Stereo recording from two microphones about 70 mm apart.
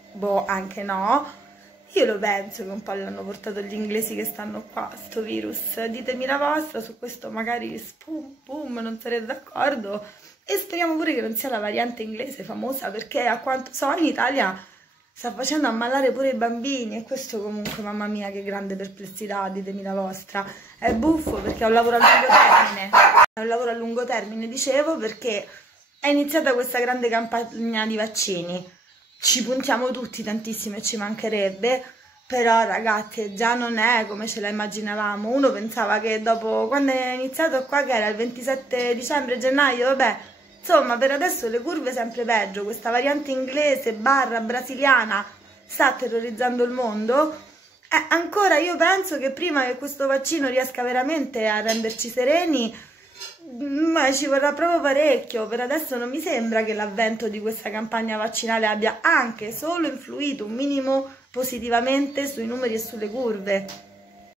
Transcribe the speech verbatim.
boh, anche no. Io lo penso che un po' l'hanno portato gli inglesi che stanno qua, sto virus. Ditemi la vostra, su questo magari spum, boom, non sarete d'accordo. E speriamo pure che non sia la variante inglese famosa, perché a quanto so in Italia sta facendo ammalare pure i bambini. E questo comunque, mamma mia, che grande perplessità, ditemi la vostra. È buffo perché è un lavoro a lungo termine. È un lavoro a lungo termine, dicevo, perché è iniziata questa grande campagna di vaccini. Ci puntiamo tutti tantissimo e ci mancherebbe, però ragazzi già non è come ce la immaginavamo. Uno pensava che dopo, quando è iniziato qua, che era il ventisette dicembre, gennaio, vabbè, insomma per adesso le curve sempre peggio. Questa variante inglese barra brasiliana sta terrorizzando il mondo. Eh, ancora io penso che prima che questo vaccino riesca veramente a renderci sereni, ma ci vorrà proprio parecchio. Per adesso non mi sembra che l'avvento di questa campagna vaccinale abbia anche solo influito un minimo positivamente sui numeri e sulle curve.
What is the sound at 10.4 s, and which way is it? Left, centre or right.
Speech, left.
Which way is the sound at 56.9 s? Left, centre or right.
Left.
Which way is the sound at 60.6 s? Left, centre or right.
Left.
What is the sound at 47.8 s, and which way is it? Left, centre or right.
Speech, left.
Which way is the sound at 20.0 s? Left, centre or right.
Left.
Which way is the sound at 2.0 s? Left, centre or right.
Left.